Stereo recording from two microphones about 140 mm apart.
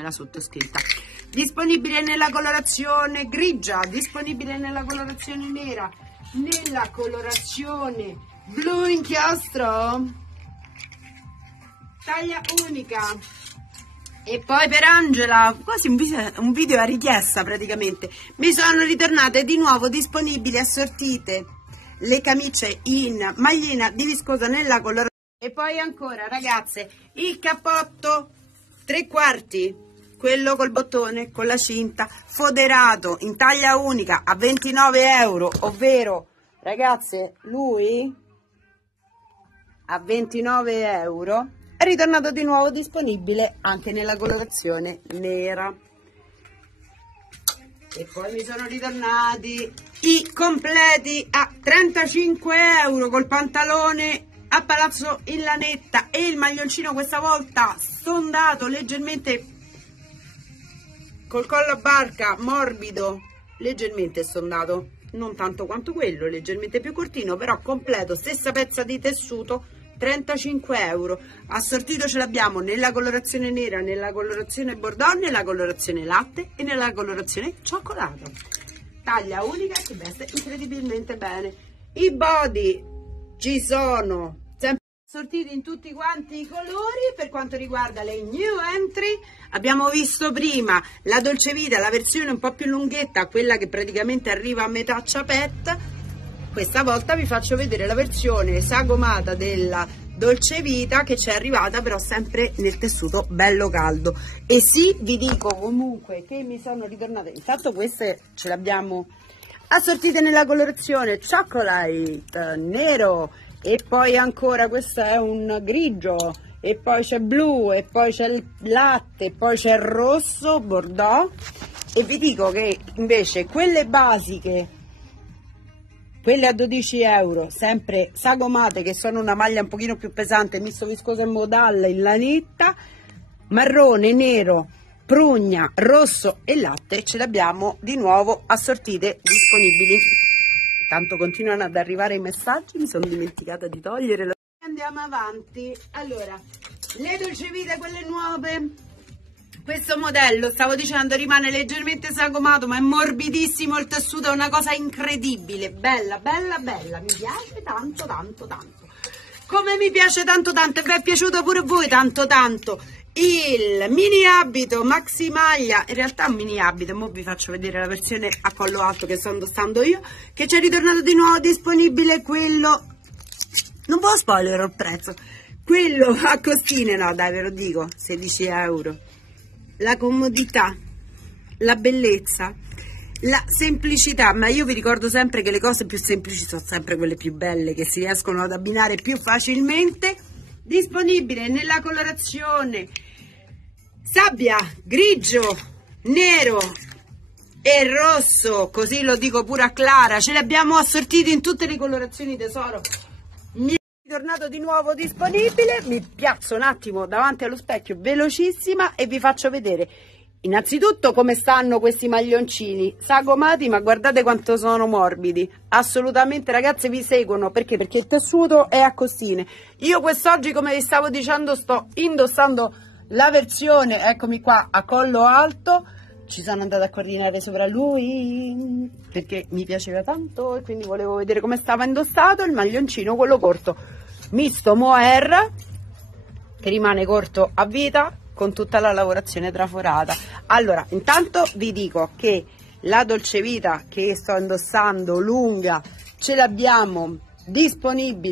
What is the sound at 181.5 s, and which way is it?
A woman's voice, 10° left (ahead or behind).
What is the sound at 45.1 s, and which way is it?
Speech, 15° left (ahead or behind).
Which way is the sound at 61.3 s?
Centre (ahead or behind).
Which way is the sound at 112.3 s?
30° left (ahead or behind).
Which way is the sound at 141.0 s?
15° left (ahead or behind).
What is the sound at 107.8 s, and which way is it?
A woman's voice, 20° left (ahead or behind).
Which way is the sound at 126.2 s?
55° left (ahead or behind).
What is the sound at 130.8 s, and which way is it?
A man's voice, 40° left (ahead or behind).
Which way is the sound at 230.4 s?
5° right (ahead or behind).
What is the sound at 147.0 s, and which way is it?
A woman's voice, centre (ahead or behind).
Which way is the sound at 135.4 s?
90° left.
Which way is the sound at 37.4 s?
50° left (ahead or behind).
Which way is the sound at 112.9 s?
30° left (ahead or behind).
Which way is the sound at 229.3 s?
Centre (ahead or behind).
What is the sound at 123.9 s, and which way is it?
Speech, 45° left (ahead or behind).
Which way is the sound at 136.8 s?
40° left (ahead or behind).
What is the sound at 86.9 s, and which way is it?
A woman's voice, centre (ahead or behind).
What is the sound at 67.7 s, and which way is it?
A woman's voice, 10° left (ahead or behind).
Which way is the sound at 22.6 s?
15° left (ahead or behind).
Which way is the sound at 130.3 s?
25° left (ahead or behind).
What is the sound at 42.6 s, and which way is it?
A woman's voice, 45° left (ahead or behind).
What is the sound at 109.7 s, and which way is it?
A woman's voice, 25° left (ahead or behind).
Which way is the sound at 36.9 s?
25° left (ahead or behind).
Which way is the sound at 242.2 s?
15° left (ahead or behind).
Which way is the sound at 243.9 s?
15° left (ahead or behind).